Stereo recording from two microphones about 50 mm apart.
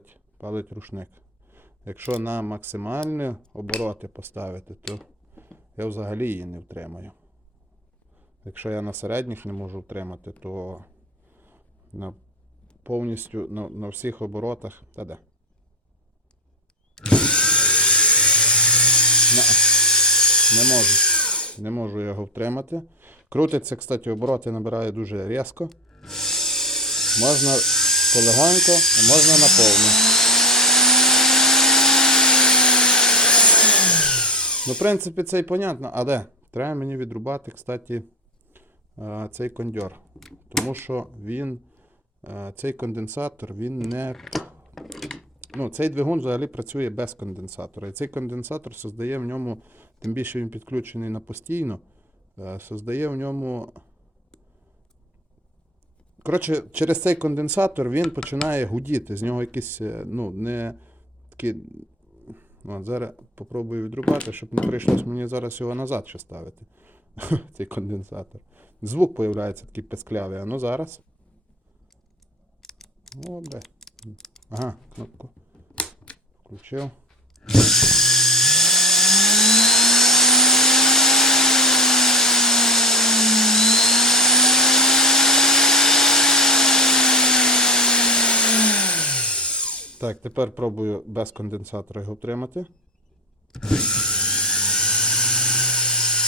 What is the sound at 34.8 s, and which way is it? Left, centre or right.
Speech, right.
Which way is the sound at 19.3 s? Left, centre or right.
Centre.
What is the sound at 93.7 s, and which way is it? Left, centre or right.
Tools, centre.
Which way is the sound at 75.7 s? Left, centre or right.
Centre.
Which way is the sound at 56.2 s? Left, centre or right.
Right.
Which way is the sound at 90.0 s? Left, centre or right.
Right.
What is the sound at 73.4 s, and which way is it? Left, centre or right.
Speech, centre.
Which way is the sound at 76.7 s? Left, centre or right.
Right.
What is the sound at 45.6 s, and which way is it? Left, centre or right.
Speech, right.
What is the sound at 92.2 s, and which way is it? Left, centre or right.
Speech, right.